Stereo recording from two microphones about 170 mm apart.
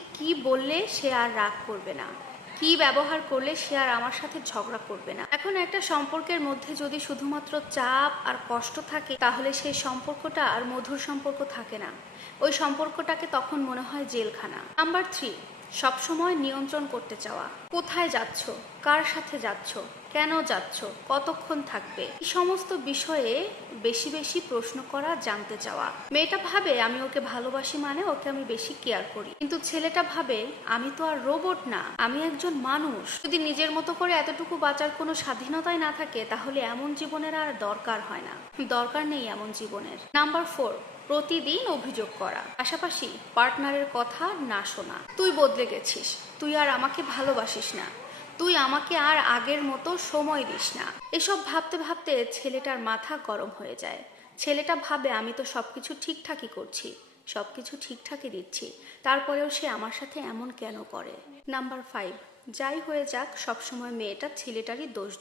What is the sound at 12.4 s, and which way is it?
A woman's voice, 10° right (ahead or behind).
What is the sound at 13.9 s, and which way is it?
A woman's voice, 10° right (ahead or behind).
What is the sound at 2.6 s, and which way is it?
A woman's voice, 5° right (ahead or behind).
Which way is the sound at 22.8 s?
10° right (ahead or behind).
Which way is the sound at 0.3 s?
10° right (ahead or behind).